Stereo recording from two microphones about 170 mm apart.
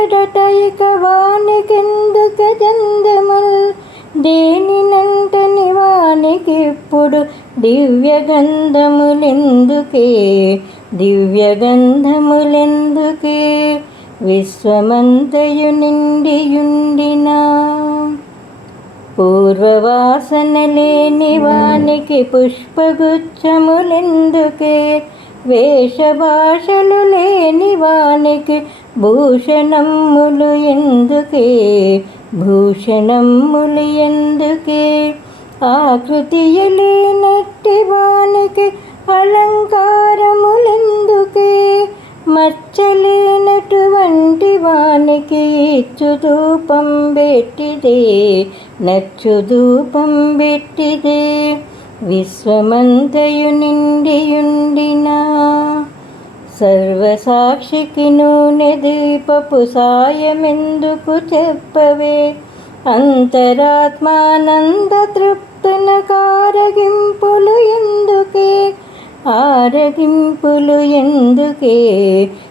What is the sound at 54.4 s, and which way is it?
Music, 30° left (ahead or behind).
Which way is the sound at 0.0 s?
30° left (ahead or behind).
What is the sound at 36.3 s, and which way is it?
Female singing, 30° left (ahead or behind).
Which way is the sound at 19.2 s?
30° left (ahead or behind).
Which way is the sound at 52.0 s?
30° left (ahead or behind).